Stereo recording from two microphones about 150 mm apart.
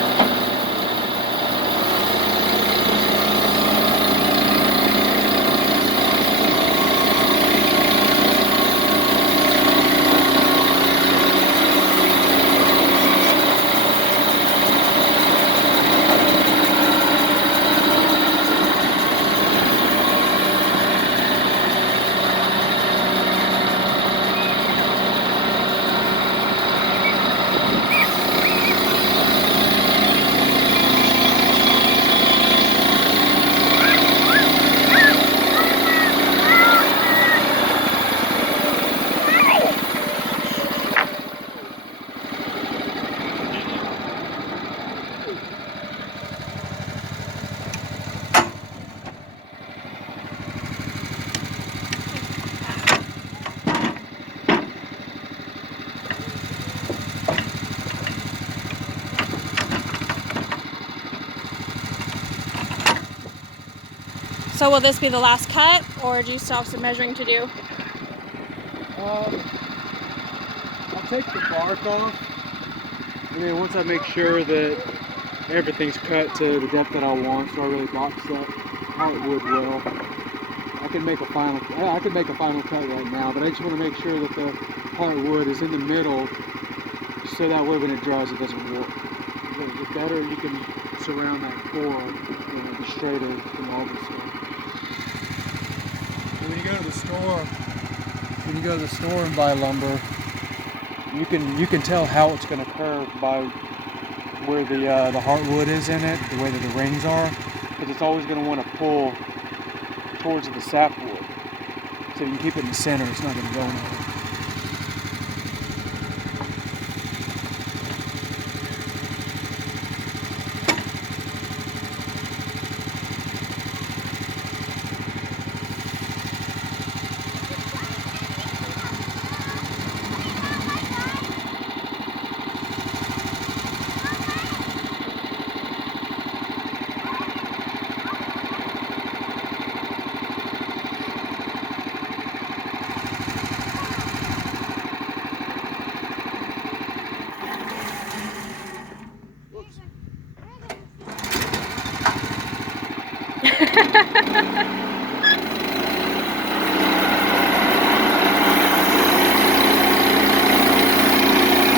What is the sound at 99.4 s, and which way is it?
Speech, 20° right (ahead or behind).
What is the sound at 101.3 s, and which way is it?
Speech, 25° right (ahead or behind).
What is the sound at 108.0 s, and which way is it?
Speech, 15° right (ahead or behind).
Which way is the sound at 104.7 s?
15° right (ahead or behind).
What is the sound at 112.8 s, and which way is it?
Speech, 15° right (ahead or behind).